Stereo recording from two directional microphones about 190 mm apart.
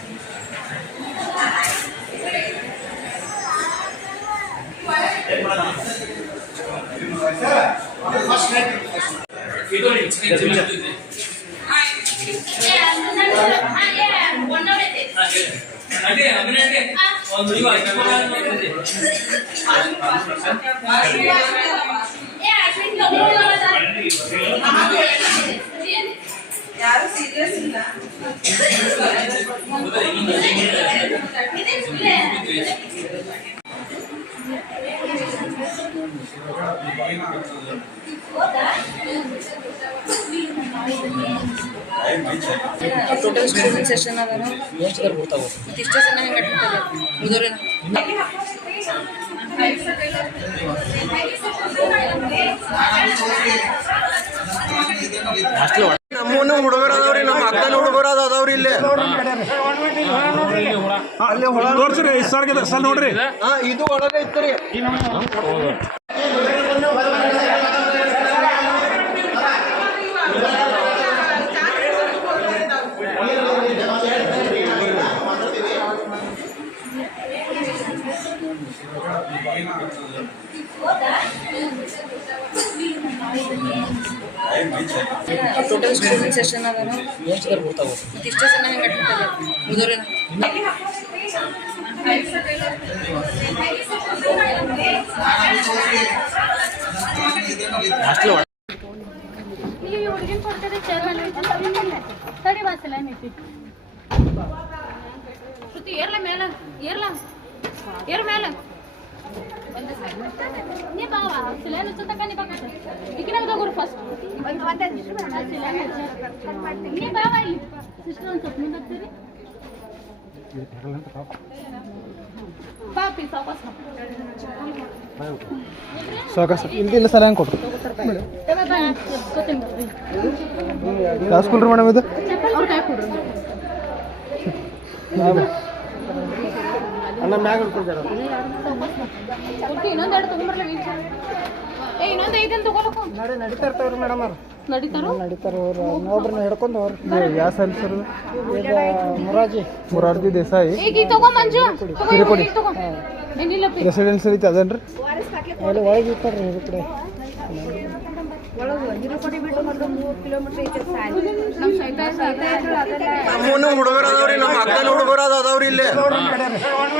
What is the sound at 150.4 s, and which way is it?
A woman's voice, 10° left (ahead or behind).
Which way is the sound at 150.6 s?
20° left (ahead or behind).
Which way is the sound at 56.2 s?
15° right (ahead or behind).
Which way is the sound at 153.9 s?
40° left (ahead or behind).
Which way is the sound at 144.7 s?
25° left (ahead or behind).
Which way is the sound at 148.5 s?
10° right (ahead or behind).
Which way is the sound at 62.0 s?
20° left (ahead or behind).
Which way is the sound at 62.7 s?
10° left (ahead or behind).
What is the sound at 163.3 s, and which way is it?
A man's voice, 15° right (ahead or behind).